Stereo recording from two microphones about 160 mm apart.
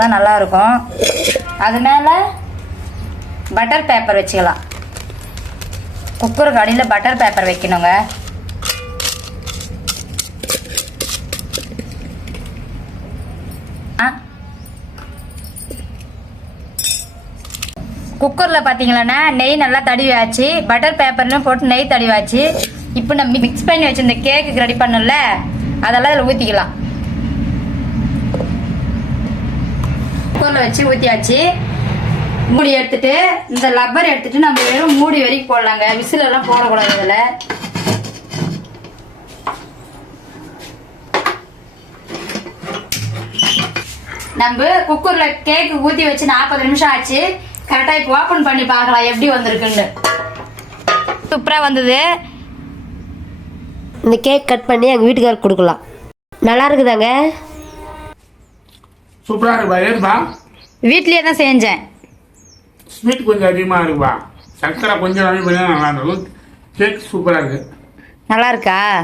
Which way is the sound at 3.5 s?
20° right (ahead or behind).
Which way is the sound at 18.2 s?
10° right (ahead or behind).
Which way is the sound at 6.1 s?
20° right (ahead or behind).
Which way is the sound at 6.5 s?
10° right (ahead or behind).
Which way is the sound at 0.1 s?
15° right (ahead or behind).